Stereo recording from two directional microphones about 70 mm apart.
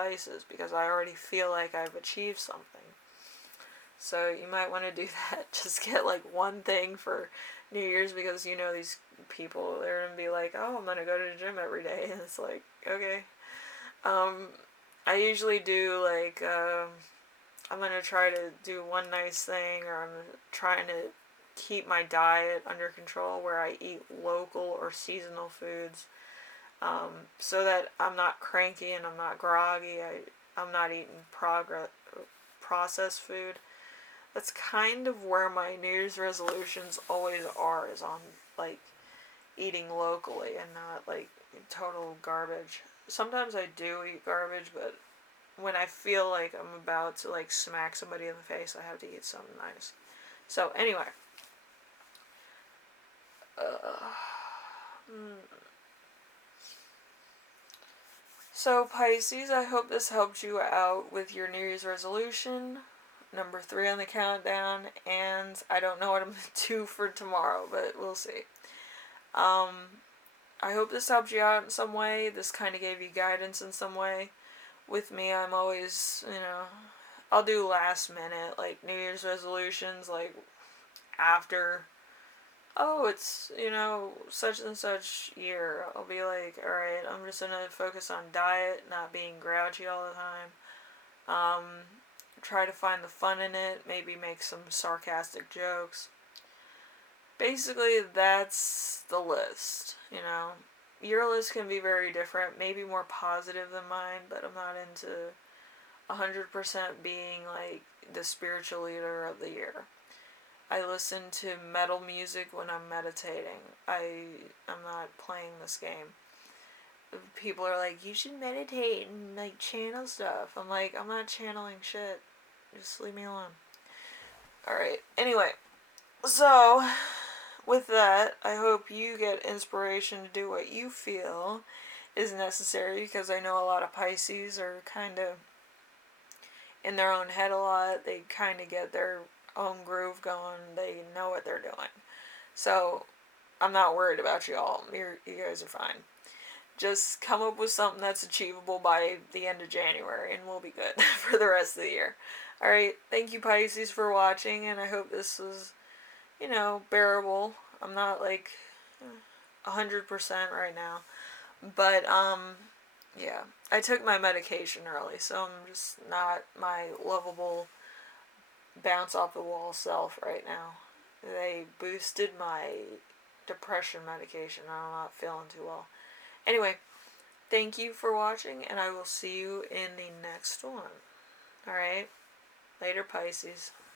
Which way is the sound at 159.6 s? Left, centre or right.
Left.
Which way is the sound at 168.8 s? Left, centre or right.
Left.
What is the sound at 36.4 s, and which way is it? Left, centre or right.
Speech, left.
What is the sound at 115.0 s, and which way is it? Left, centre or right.
Speech, left.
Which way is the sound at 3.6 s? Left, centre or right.
Left.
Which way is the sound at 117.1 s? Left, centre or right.
Left.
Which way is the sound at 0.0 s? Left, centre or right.
Left.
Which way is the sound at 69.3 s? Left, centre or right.
Left.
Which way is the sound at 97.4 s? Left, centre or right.
Left.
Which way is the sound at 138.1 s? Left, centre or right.
Left.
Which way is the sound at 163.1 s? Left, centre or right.
Left.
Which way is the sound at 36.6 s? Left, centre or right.
Left.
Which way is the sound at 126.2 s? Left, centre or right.
Left.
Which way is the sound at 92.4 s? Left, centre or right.
Left.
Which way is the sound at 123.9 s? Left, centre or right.
Left.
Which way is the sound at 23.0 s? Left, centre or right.
Left.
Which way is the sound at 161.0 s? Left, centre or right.
Left.